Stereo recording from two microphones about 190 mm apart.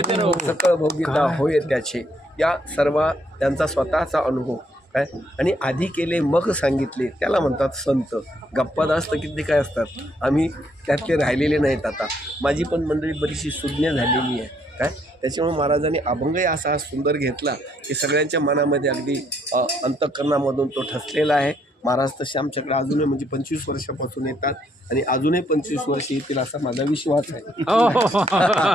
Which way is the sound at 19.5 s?
45° right (ahead or behind).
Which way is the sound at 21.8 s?
20° left (ahead or behind).